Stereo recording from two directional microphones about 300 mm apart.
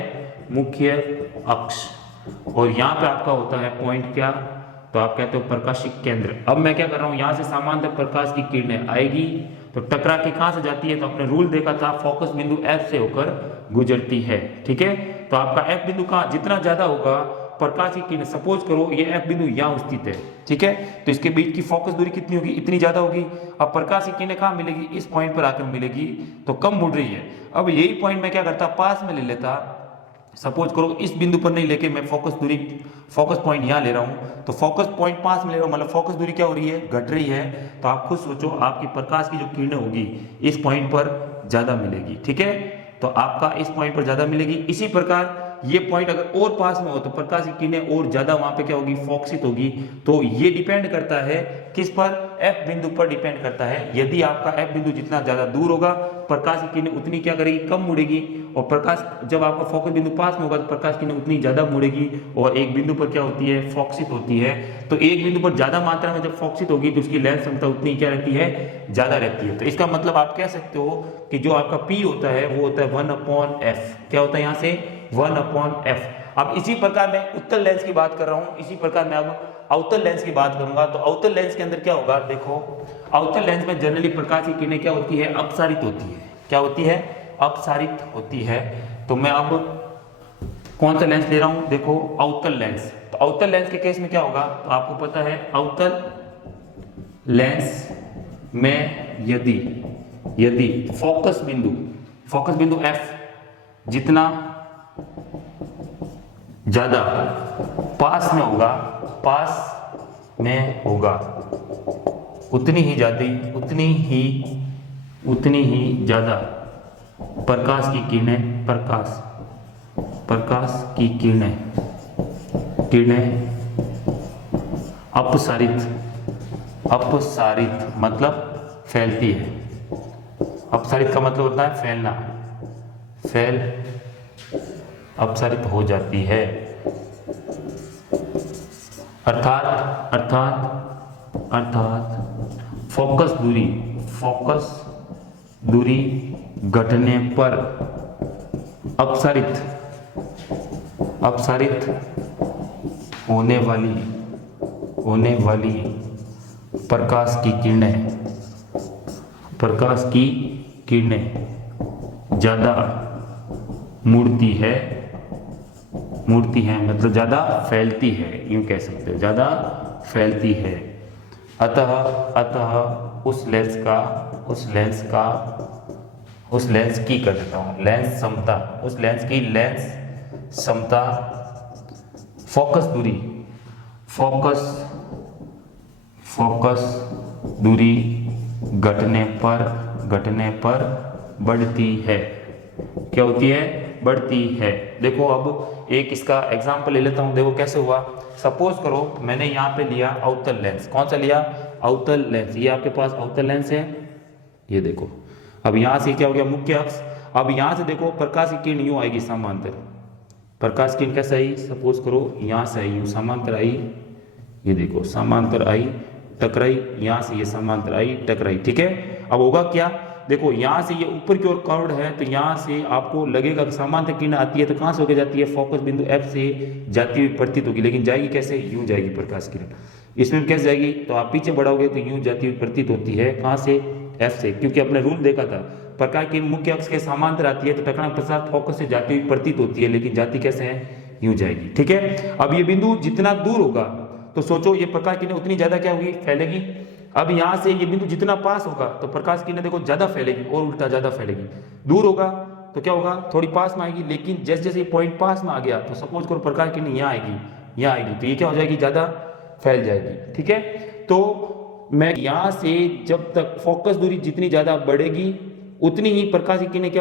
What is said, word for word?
मुख्य अक्ष, और यहाँ पे आपका होता है पॉइंट क्या, तो आप कहते हो प्रकाशिक केंद्र। अब मैं क्या कर रहा हूँ, यहाँ से समांतर प्रकाश की किरणें आएगी तो टकरा के कहाँ से जाती है, तो आपने रूल देखा था फोकस बिंदु एफ से होकर गुजरती है। ठीक है, तो आपका एफ बिंदु का जितना ज्यादा होगा प्रकाश की किरण, सपोज करो ये एफ बिंदु यहाँ स्थित है, ठीक है, तो इसके बीच की फोकस दूरी कितनी होगी, इतनी ज्यादा होगी। अब प्रकाश की किरण कहाँ मिलेगी, इस पॉइंट पर आकर मिलेगी, तो कम मुड़ रही है। अब यही पॉइंट मैं क्या करता, पास में ले लेता, सपोज करो इस बिंदु पर नहीं लेके मैं फोकस दूरी, फोकस पॉइंट यहाँ ले रहा हूँ, तो फोकस पॉइंट पास में ले रहा हूँ, मतलब फोकस दूरी क्या हो रही है, घट रही है। तो आप खुद सोचो आपकी प्रकाश की जो किरणें होगी इस पॉइंट पर ज्यादा मिलेगी। ठीक है, तो आपका इस पॉइंट पर ज्यादा मिलेगी। इसी प्रकार ये पॉइंट अगर और पास में हो तो प्रकाश की किरणें और ज्यादा वहां पे क्या होगी, फोकसित होगी। तो ये डिपेंड करता है किस पर, एफ बिंदु पर डिपेंड करता है। यदि आपका एफ बिंदु जितना ज्यादा दूर होगा प्रकाश की किरणें उतनी क्या करेगी, कम मुड़ेगी, और प्रकाश जब आपका फोकस बिंदु पास में होगा तो प्रकाश की किरणें उतनी ज्यादा मुड़ेगी, और एक बिंदु पर क्या होती है, फोकसित होती है। तो एक बिंदु पर ज्यादा मात्रा में जब फोकसित होगी तो उसकी लेंस क्षमता उतनी क्या रहती है, ज्यादा रहती है। तो इसका मतलब आप कह सकते हो कि जो आपका पी होता है वो होता है वन अपॉन एफ। क्या होता है यहाँ से, वन अपॉन एफ। अब इसी प्रकार मैं उत्तल लेंस की बात कर रहा हूं, इसी प्रकार मैं अब अवतल लेंस की बात करूंगा। तो अवतल लेंस के अंदर क्या होगा, देखो अवतल लेंस में जनरली प्रकाश की किरणें क्या होती है, अपसारित होती है। क्या होती है, अपसारित होती है। तो मैं अब कौन सा लेंस ले रहा हूं, देखो अवतल लेंस। तो अवतल लेंस के केस में क्या होगा, तो आपको पता है अवतल लेंस में यदि यदि फोकस बिंदु फोकस बिंदु एफ जितना ज्यादा पास में होगा पास में होगा उतनी ही ज्यादा उतनी ही उतनी ही ज्यादा प्रकाश की किरणें प्रकाश प्रकाश की किरणें किरणें अपसारित अपसारित मतलब फैलती है। अपसारित का मतलब होता है फैलना, फैल अपसारित हो जाती है। अर्थात अर्थात अर्थात फोकस दूरी फोकस दूरी घटने पर अपसारित अपसारित होने वाली होने वाली प्रकाश की किरणें प्रकाश की किरणें ज्यादा मुड़ती है मुड़ती है मतलब ज्यादा फैलती है, यूं कह सकते हो ज्यादा फैलती है। अतः अतः उस लेंस का उस लेंस का उस लेंस की कर देता हूं लेंस क्षमता उस लेंस की लेंस क्षमता फोकस दूरी फोकस फोकस दूरी घटने पर घटने पर बढ़ती है। क्या होती है, बढ़ती है। देखो अब एक इसका एग्जांपल ले लेता हूं, देखो कैसे हुआ। सपोज करो मैंने यहाँ पे लिया अवतल लेंस। कौन सा लिया, अवतल लेंस। ये आपके पास अवतल लेंस है, ये देखो। अब यहाँ से क्या हो गया, मुख्य अक्ष। अब यहाँ से देखो प्रकाश की किरण यूं आएगी समांतर। प्रकाश की किरण कैसे आई, सपोज करो यहाँ से आई यूं समांतर आई, ये देखो समांतर आई टकराई, यहाँ से ये समांतर आई टकराई। ठीक है, अब होगा क्या, देखो यहाँ से ये ऊपर की ओर कर्व्ड है तो यहाँ से आपको लगेगा कि समांतर किरण आती है तो कहाँ से होकर जाती है, फोकस बिंदु एफ से जाती हुई प्रतीत होगी। लेकिन जाएगी कैसे, यूं जाएगी प्रकाश किरण। इसमें कैसे जाएगी, तो आप पीछे बढ़ाओगे तो यूं जाती हुई प्रतीत होती है। कहाँ से, एफ से, क्योंकि अपने रूल देखा था प्रकाश की मुख्य अक्ष के समांतर आती है तो टकराने के पश्चात फोकस से जाती हुई प्रतीत होती है, लेकिन जाती कैसे है, यूं जाएगी। ठीक है, अब ये बिंदु जितना दूर होगा तो सोचो ये प्रकाश किरण उतनी ज्यादा क्या होगी, फैलेगी। अब यहाँ से ये बिंदु जितना पास होगा तो प्रकाश किरण देखो ज्यादा फैलेगी और उल्टा ज्यादा फैलेगी। दूर होगा तो क्या होगा, थोड़ी पास में आएगी, लेकिन जैसे जैसे ये पॉइंट पास में आ गया तो सपोज करो प्रकाश किरण यहाँ आएगी यहाँ आएगी तो ये क्या हो जाएगी, ज्यादा फैल जाएगी। ठीक है, तो मैं यहाँ से जब तक फोकस दूरी जितनी ज्यादा बढ़ेगी उतनी ही प्रकाश की किरणें क्या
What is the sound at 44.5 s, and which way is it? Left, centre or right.
A man's voice, centre.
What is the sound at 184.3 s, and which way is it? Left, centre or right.
A man's voice, centre.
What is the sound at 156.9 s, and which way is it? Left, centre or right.
Mantra, centre.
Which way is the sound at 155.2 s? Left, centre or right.
Centre.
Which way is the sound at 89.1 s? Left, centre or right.
Centre.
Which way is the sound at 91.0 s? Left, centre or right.
Centre.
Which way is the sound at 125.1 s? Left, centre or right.
Centre.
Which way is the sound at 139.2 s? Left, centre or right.
Centre.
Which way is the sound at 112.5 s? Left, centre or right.
Centre.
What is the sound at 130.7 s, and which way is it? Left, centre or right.
A man's voice, centre.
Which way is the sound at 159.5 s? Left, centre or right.
Centre.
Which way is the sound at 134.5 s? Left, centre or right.
Left.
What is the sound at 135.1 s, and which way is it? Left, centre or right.
A man's voice, centre.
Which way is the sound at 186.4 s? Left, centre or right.
Centre.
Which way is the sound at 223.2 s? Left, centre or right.
Centre.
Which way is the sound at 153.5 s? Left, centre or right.
Centre.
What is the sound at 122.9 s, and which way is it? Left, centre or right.
A man's voice, centre.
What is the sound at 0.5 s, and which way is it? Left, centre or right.
A man's voice, centre.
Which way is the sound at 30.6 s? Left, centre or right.
Centre.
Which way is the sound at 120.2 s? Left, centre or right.
Centre.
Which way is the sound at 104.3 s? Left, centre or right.
Centre.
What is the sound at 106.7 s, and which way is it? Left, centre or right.
A man's voice, centre.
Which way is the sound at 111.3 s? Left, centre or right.
Centre.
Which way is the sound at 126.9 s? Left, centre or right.
Centre.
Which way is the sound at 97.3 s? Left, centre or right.
Centre.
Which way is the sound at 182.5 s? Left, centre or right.
Centre.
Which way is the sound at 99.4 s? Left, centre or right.
Centre.